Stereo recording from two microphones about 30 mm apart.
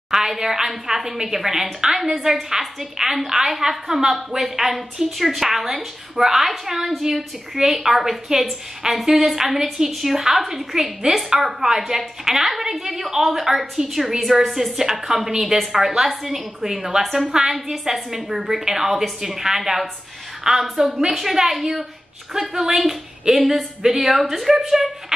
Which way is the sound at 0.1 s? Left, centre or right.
Centre.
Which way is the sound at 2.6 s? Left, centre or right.
Right.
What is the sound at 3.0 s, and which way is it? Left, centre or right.
A woman's voice, centre.